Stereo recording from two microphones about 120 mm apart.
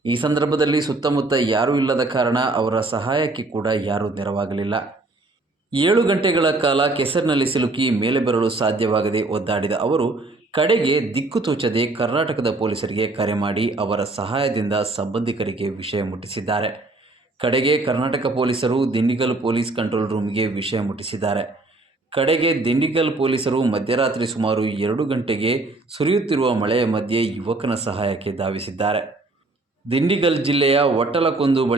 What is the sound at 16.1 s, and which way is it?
Speech, 50° right (ahead or behind).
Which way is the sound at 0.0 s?
45° right (ahead or behind).